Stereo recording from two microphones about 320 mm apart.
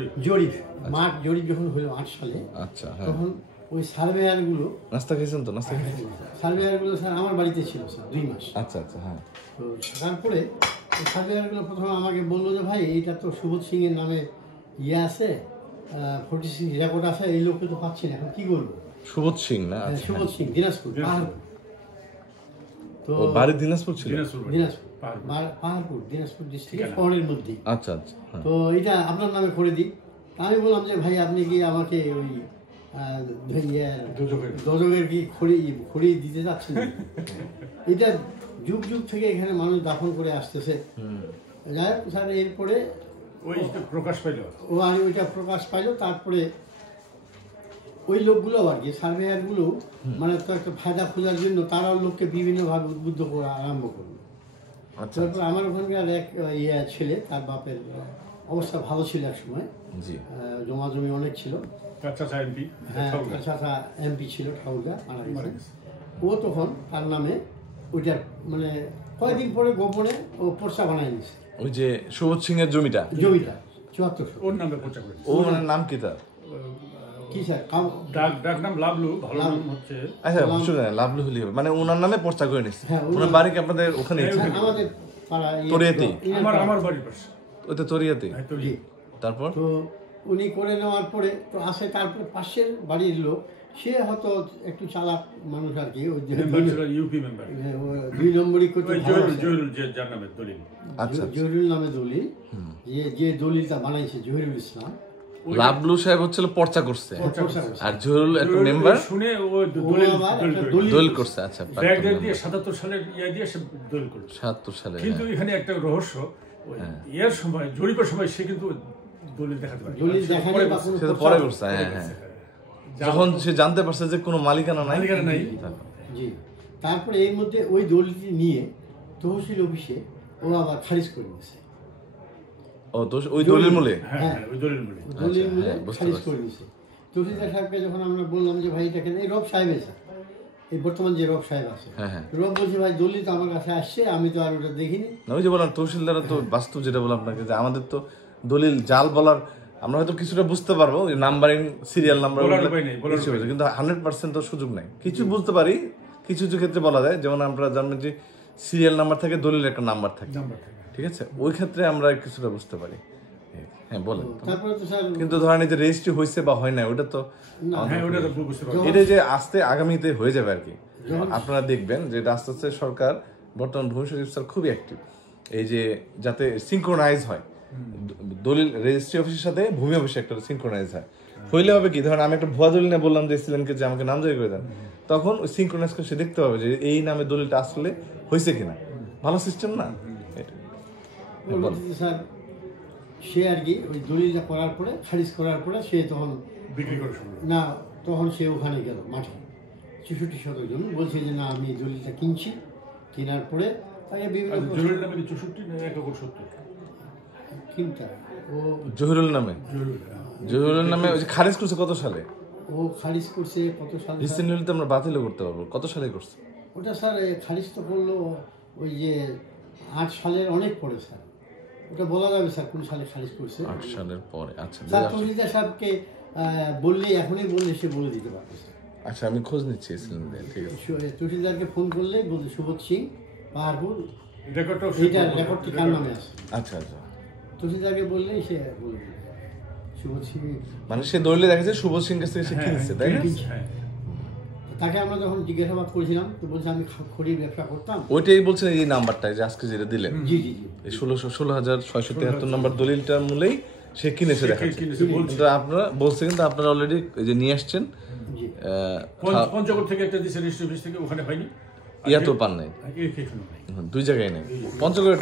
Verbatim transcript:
জরিপ মাঠ জরিপ যখন হলো আট সালে আচ্ছা তখন ওই সার্ভেয়ার গুলো নাস্তা খেয়েছেন তো নাস্তা খেয়েছেন সার্ভেয়ার গুলো স্যার আমার বাড়িতে ছিল স্যার দুই মাস আচ্ছা আচ্ছা হ্যাঁ তো তারপরে ওই সার্ভেয়ার গুলো প্রথমে আমাকে বললো যে ভাই এইটা তো সুবোধ সিং এর নামে ইয়ে আছে ফোর্টি সিক্স রেকর্ড আছে এই লোককে তো পাচ্ছি না এখন কি করবো সুবোধ সিং না সুবোধ সিং দিনাজপুর তো বাড়ি দিনাজপুর ছিল দিনাজপুর পাহাড়পুর দিনাজপুর ডিস্ট্রিক্টের শহরের মধ্যে আচ্ছা আচ্ছা তো এটা আপনার নামে করে দিই আমি বললাম যে ভাই আপনি কি আমাকে ওই দজকের কি খড়ি খড়ি দিতে চাচ্ছেন এটা যুগ যুগ থেকে এখানে মানুষ দাফন করে আসতেছে যাই হোক স্যার এরপরে ওই প্রকাশ পাইল ও আর ওইটা প্রকাশ পাইল তারপরে ওই লোকগুলো আর কি সার্ভেয়ারগুলো মানে তো একটা ফায়দা খোঁজার জন্য তারাও লোককে বিভিন্নভাবে উদ্বুদ্ধ করা আরম্ভ করলো তারপর আমার ওখানকার এক ইয়ে ছেলে তার বাপের অবস্থা ভালো ছিল এক সময় জমা জমি অনেক ছিল হ্যাঁ চাচা এমপি ছিল ঠাকুরগা ও তখন তার নামে ওইটার মানে কয়েকদিন পরে গোপনে ও পর্চা বানায় নিছে ওই যে সুবোধ সিং এর জমিটা জমিটা চুয়াত্তরশো ওর নামে পর্চা করে ওর নাম কি তার কি স্যার ডাক ডাক নাম লাভলু ভালো নাম হচ্ছে আচ্ছা শুনুন লাভলু হলি মানে ওনার নামে পর্চা করে নিছে ওনার বাড়ি কি আপনাদের ওখানে আমাদের পাড়া তরিয়াতে আমার আমার বাড়ির পাশে ওটা তরিয়াতে তারপর তো উনি করে নেওয়ার পরে তো আসে তারপরে পাশের বাড়ির লোক সে হয়তো একটু চালাক মানুষ আর কি ওই ইউপি মেম্বার দুই নম্বরই করতে জহিরুল যার নামে দলিল আচ্ছা জহিরুল নামে দলিল যে যে দলিলটা বানাইছে জহিরুল ইসলাম লাভলু সাহেব হচ্ছিল পর্চা করছে আর জহিরুল একটা মেম্বার শুনে ও দলিল দলিল করছে আচ্ছা ব্যাগ দিয়ে সাতাত্তর সালের ইয়া দিয়ে সে দলিল করছে সাতাত্তর সালে কিন্তু এখানে একটা রহস্য এর সময় জরিপের সময় সে কিন্তু দলিল দেখাতে পারে দলিল দেখাতে সে পরে করছে হ্যাঁ হ্যাঁ যখন সে জানতে পারছে যে কোনো মালিকানা নাই মালিকানা নাই জি তারপরে এর মধ্যে ওই দলিলটি নিয়ে তহসিল অফিসে ও আবার খারিজ করে দিয়েছে ও তো ওই দলিল মূলে হ্যাঁ ওই দলিল মূলে দলিল মূলে খারিজ করে দিয়েছে তহসিলদার সাহেবকে যখন আমরা বললাম যে ভাই এটা কেন এই রব সাহেব এসে এই বর্তমান যে রব সাহেব আছে রব বলছে ভাই দলিল তো আমার কাছে আসছে আমি তো আর ওটা দেখিনি না ওই যে বললাম তহসিলদার তো বাস্তব যেটা বললাম আপনাকে যে আমাদের তো দলিল জাল বলার আমরা হয়তো কিছুটা বুঝতে পারবো নাম্বারিং সিরিয়াল নাম্বার কিন্তু হান্ড্রেড পার্সেন্ট তো সুযোগ নাই কিছু বুঝতে পারি কিছু কিছু ক্ষেত্রে বলা যায় যেমন আমরা জানবেন যে সিরিয়াল নাম্বার থাকে দলিল একটা নাম্বার থাকে ঠিক আছে ওই ক্ষেত্রে আমরা কিছুটা বুঝতে পারি হ্যাঁ বলেন কিন্তু ধরেন এই যে রেজিস্ট্রি হয়েছে বা হয় না ওটা তো এটা যে আস্তে আগামীতে হয়ে যাবে আর কি আপনারা দেখবেন যে এটা আস্তে আস্তে সরকার বর্তমান ভূমি সচিব খুবই অ্যাক্টিভ এই যে যাতে সিনক্রোনাইজ হয় দলিল রেজিস্ট্রি অফিসের সাথে ভূমি অফিসে একটা সিনক্রোনাইজ হয় হইলে হবে কি ধরেন আমি একটা ভুয়া দলিল নিয়ে বললাম যে এসিলেনকে যে আমাকে নামজারি করে দেন তখন ওই সিনক্রোনাইজ করে সে দেখতে পাবে যে এই নামে দলিলটা আসলে হয়েছে কিনা ভালো সিস্টেম না স্যার সে আর কি ওই দলিলটা করার পরে খারিজ করার পরে সে তখন বিক্রি করে না তখন সে ওখানে গেল মাঠে চৌষট্টি শতক জমি বলছে যে না আমি দলিলটা কিনছি কেনার পরে তাকে বিভিন্ন চৌষট্টি একর সত্তর কিনতা ও জহিরুল নামে জহিরুল নামে ওই খারিজ করছে কত সালে ও খারিজ করছে কত সালে রিসেন্টলি তো আমরা বাতিলও করতে পারবো কত সালে করছে ওটা স্যার খারিজ তো করলো ওই যে আট সালের অনেক পরে স্যার ওটা বলা যাবে স্যার কোন সালে খারিজ করছে আট সালের পরে আচ্ছা স্যার তহসিলদার সাহেবকে বললে এখনই বললে সে বলে দিতে পারবে স্যার আচ্ছা আমি খোঁজ নিচ্ছি ঠিক আছে তহসিলদারকে ফোন করলে বলতে সুবোধ সিং পাহাড়পুর রেকর্ড এটা রেকর্ডটি কার নামে আছে আচ্ছা আচ্ছা তহসিলদারকে বললেই সে বলে দেবে সুবোধ সিং মানে সে দলিলে দেখেছে সুবোধ সিং কাছ থেকে সে কিনছে তাই না তাকে আমরা যখন জিজ্ঞাসাবাদ করেছিলাম তো বলছে আমি খড়ির ব্যবসা করতাম ওইটাই বলছেন এই নাম্বারটাই যে আজকে যেটা দিলেন জি জি জি এই ষোলোশো ষোলো হাজার ছয়শো তিয়াত্তর নম্বর দলিলটার মূলেই সে কিনেছে দেখাচ্ছে কিন্তু আপনারা বলছে কিন্তু আপনারা অলরেডি এই যে নিয়ে আসছেন পঞ্চগড় থেকে একটা দিছে রেজিস্ট্রি অফিস থেকে ওখানে হয়নি ইয়া তো পান নাই দুই জায়গায় নেই পঞ্চগড়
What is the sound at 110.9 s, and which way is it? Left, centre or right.
A man's voice, centre.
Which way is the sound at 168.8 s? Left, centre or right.
Centre.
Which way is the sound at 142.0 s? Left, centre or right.
Centre.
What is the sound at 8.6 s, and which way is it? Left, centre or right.
Speech, centre.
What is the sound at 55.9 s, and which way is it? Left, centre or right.
A man's voice, centre.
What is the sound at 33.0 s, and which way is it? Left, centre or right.
Speech, centre.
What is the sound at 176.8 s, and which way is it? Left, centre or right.
Speech, centre.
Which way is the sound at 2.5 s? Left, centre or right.
Centre.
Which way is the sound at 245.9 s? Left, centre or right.
Centre.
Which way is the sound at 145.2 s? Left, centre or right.
Centre.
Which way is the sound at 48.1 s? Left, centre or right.
Centre.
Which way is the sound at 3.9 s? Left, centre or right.
Centre.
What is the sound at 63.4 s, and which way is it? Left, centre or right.
A man's voice, centre.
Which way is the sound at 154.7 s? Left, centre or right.
Centre.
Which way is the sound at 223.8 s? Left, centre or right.
Centre.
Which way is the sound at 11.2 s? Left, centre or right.
Centre.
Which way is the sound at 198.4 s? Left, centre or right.
Centre.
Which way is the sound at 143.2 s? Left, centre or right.
Centre.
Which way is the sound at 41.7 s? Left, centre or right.
Centre.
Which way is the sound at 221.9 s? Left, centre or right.
Centre.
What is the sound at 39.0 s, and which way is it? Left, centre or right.
Speech, centre.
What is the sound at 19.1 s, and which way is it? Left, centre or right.
Speech, centre.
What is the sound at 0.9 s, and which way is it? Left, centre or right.
Speech, centre.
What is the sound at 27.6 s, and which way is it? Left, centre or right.
A man's voice, centre.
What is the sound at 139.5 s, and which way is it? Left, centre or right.
A man's voice, centre.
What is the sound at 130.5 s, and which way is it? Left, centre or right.
Speech, centre.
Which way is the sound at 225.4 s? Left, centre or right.
Centre.